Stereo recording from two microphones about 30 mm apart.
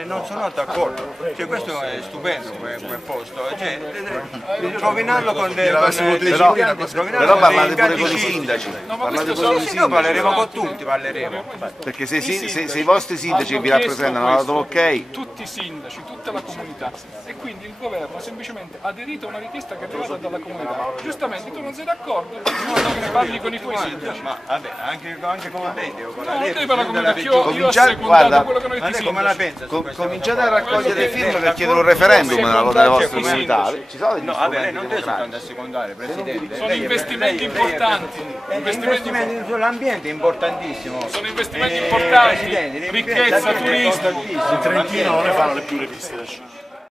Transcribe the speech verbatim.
Non sono d'accordo, cioè, questo è stupendo come, come posto, cioè, rovinarlo con dei disciplina, però parlate pure con i sindaci. No, parlate pure con i sindaci. No, parleremo con tutti, parleremo. Perché se, se, se, se i vostri sindaci vi rappresentano, hanno dato l'ok. Tutti i sindaci, tutta la comunità, e quindi il governo ha semplicemente aderito a una richiesta che è arrivata dalla comunità. Giustamente tu non sei d'accordo, no, ne parli con i tuoi sindaci. Ma vabbè, anche, anche con lei devo parlare. No, non devi parlare con me, io, io ho secondato quello che noi ti come la pensa? Cominciate a raccogliere firme per chiedere un referendum nella delle vostre comunità. Ci sono degli no, vabbè, lei non deve soltanto a secondare, Presidente. Sono lei, investimenti lei, importanti. Lei, investimenti, investimenti sull'ambiente è importantissimo. Sono investimenti eh, importanti, ricchezza, turismo. In Trentino non ne fanno le più le piste da sci.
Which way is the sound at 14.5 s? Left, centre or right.
Centre.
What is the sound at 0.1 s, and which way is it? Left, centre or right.
Speech, centre.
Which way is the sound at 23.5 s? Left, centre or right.
Centre.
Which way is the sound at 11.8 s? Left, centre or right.
Centre.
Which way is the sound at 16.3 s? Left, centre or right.
Centre.